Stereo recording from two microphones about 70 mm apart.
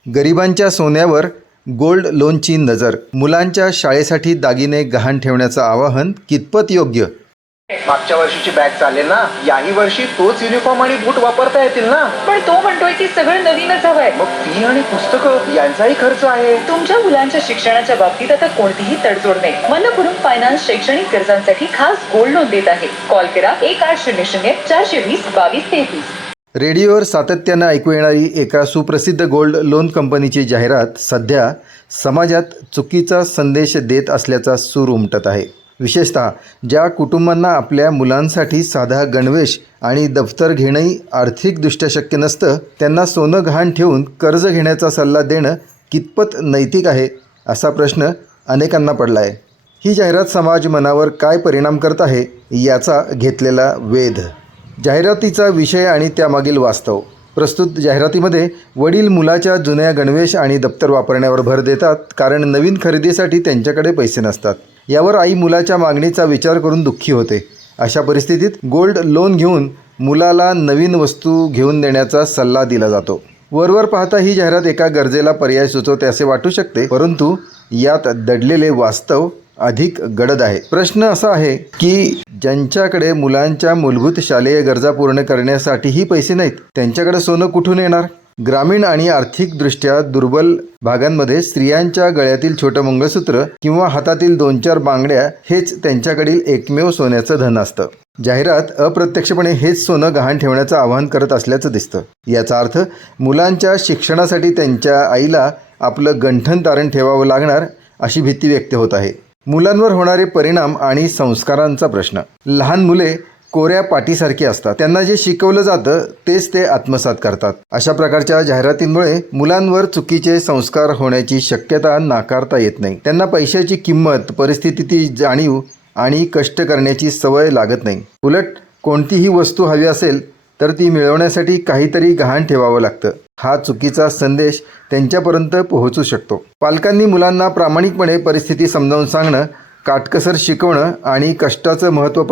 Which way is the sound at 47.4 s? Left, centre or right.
Right.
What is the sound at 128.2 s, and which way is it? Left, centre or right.
Speech, right.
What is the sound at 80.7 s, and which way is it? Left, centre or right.
Speech, right.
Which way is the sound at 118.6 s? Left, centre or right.
Right.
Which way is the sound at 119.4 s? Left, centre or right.
Right.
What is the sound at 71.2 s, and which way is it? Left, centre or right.
Speech, right.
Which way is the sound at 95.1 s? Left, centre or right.
Right.